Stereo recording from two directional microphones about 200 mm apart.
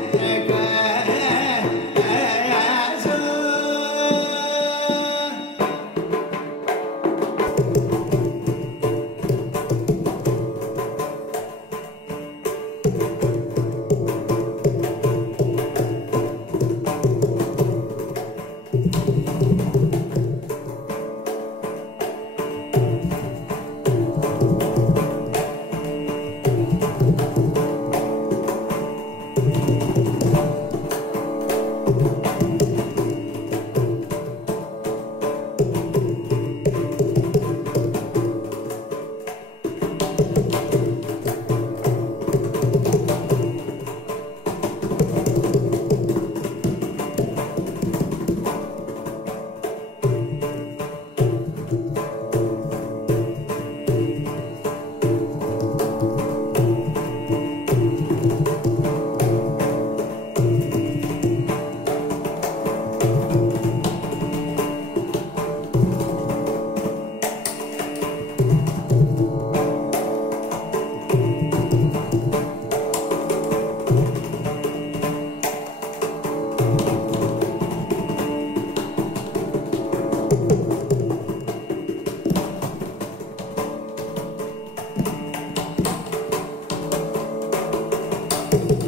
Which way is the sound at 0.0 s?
30° left (ahead or behind).